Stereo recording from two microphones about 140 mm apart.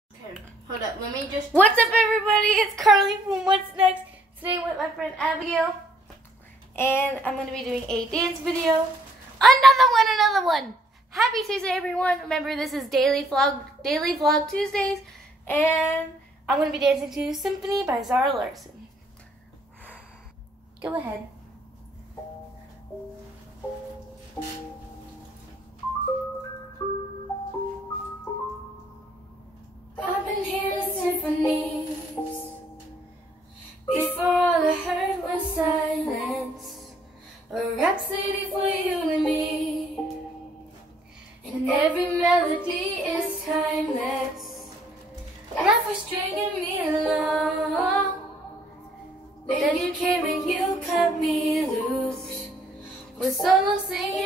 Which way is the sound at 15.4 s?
15° left (ahead or behind).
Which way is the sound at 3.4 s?
10° right (ahead or behind).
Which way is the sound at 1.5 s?
10° left (ahead or behind).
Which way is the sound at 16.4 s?
5° right (ahead or behind).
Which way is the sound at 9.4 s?
Centre (ahead or behind).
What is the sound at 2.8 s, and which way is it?
A woman's voice, centre (ahead or behind).